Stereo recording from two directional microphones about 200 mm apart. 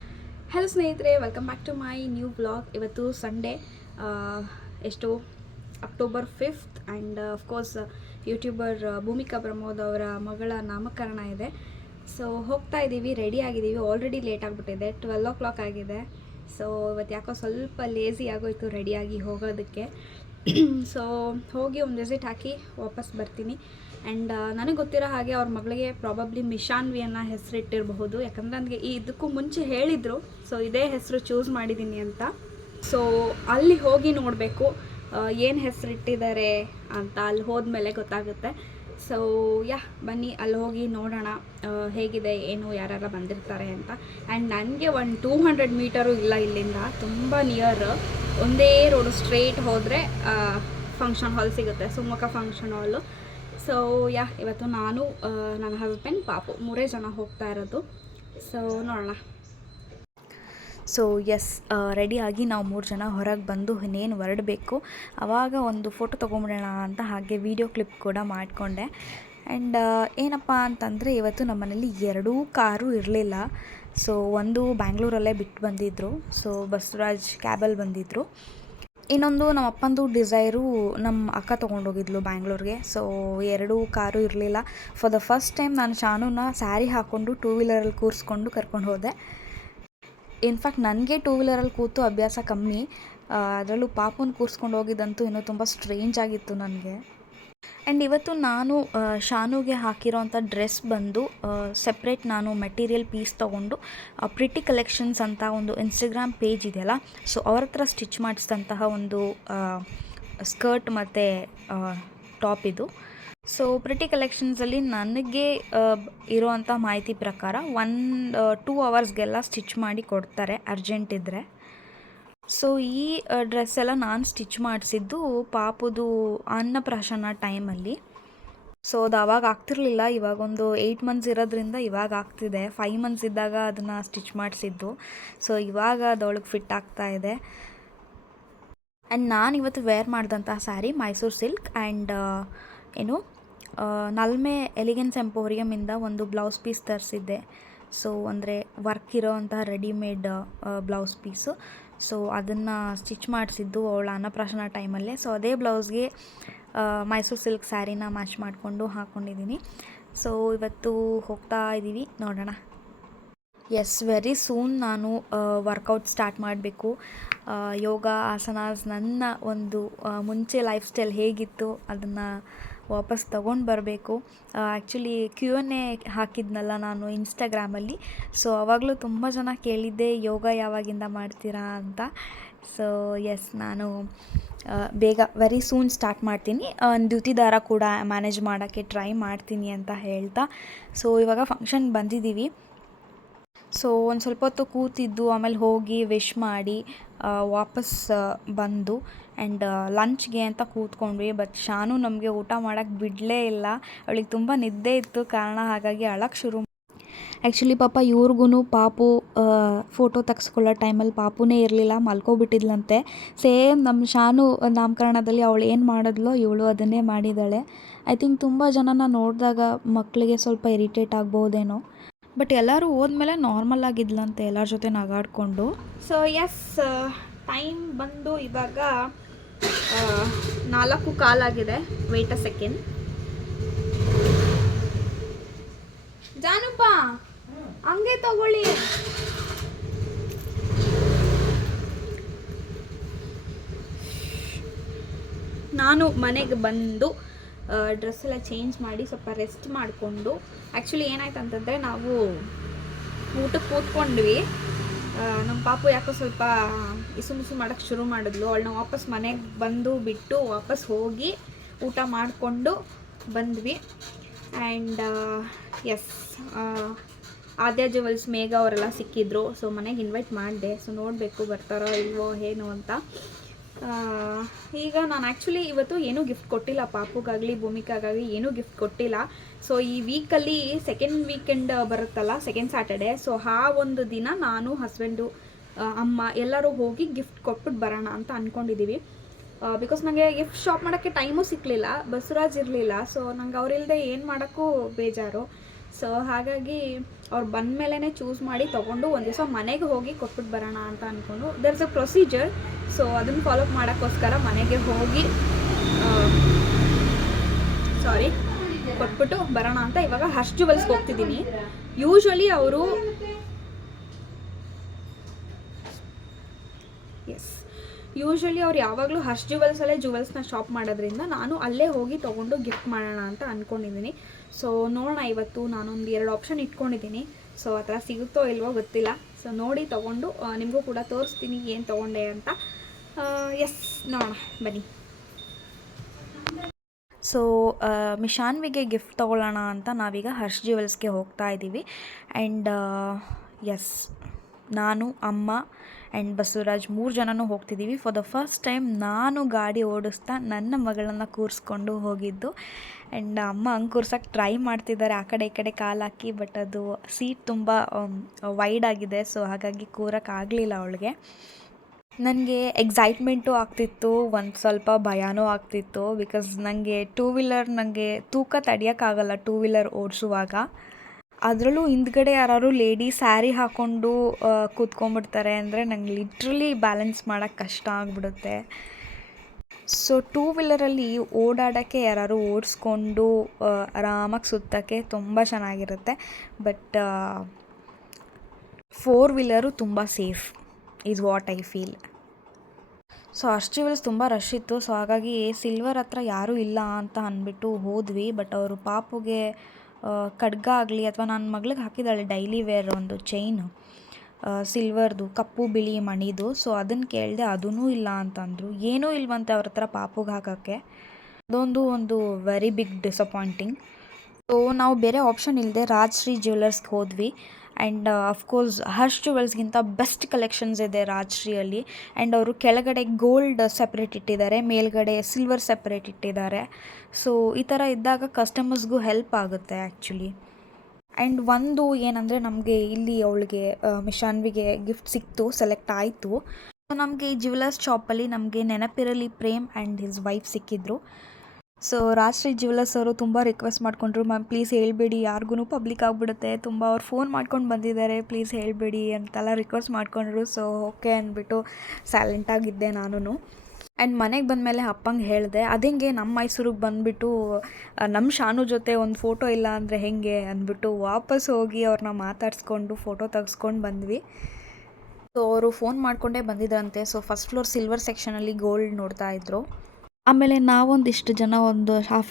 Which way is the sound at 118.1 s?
Centre (ahead or behind).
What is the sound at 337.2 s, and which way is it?
Speech, 10° left (ahead or behind).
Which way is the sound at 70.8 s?
15° left (ahead or behind).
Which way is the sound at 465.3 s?
20° left (ahead or behind).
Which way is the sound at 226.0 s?
10° right (ahead or behind).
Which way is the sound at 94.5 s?
20° left (ahead or behind).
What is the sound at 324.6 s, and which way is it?
A woman's voice, 10° right (ahead or behind).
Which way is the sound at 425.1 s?
15° left (ahead or behind).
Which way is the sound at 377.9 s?
5° left (ahead or behind).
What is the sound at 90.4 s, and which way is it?
A woman's voice, 20° left (ahead or behind).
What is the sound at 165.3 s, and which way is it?
A woman's voice, 10° left (ahead or behind).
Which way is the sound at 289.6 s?
10° right (ahead or behind).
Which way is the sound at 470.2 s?
35° left (ahead or behind).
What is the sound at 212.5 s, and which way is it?
Speech, 25° left (ahead or behind).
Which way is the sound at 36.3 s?
5° right (ahead or behind).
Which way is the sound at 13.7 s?
5° right (ahead or behind).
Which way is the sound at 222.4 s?
35° left (ahead or behind).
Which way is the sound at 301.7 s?
10° right (ahead or behind).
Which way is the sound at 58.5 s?
5° right (ahead or behind).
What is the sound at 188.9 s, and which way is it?
A woman's voice, 5° left (ahead or behind).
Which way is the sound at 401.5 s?
10° left (ahead or behind).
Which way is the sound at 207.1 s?
30° left (ahead or behind).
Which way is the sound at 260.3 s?
10° right (ahead or behind).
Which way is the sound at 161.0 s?
10° right (ahead or behind).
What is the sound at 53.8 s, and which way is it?
Speech, 5° right (ahead or behind).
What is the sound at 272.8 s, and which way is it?
A woman's voice, 10° right (ahead or behind).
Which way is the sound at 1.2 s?
Centre (ahead or behind).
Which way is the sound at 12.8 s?
25° right (ahead or behind).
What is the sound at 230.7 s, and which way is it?
A woman's voice, 5° right (ahead or behind).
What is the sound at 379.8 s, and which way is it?
Speech, 15° left (ahead or behind).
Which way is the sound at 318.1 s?
10° right (ahead or behind).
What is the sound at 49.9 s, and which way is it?
Speech, 5° right (ahead or behind).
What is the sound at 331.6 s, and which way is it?
Speech, 10° right (ahead or behind).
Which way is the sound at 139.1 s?
15° left (ahead or behind).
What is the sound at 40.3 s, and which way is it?
A woman's voice, 5° right (ahead or behind).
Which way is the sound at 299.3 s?
10° right (ahead or behind).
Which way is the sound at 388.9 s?
15° left (ahead or behind).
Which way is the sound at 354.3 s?
10° left (ahead or behind).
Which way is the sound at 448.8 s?
10° left (ahead or behind).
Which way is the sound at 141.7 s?
10° left (ahead or behind).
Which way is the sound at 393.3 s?
15° left (ahead or behind).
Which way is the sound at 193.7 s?
15° left (ahead or behind).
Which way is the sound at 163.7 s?
15° left (ahead or behind).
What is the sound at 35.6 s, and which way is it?
A woman's voice, 30° right (ahead or behind).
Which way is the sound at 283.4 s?
10° right (ahead or behind).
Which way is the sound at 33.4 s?
5° right (ahead or behind).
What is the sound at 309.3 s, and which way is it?
A woman's voice, 10° right (ahead or behind).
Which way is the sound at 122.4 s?
10° left (ahead or behind).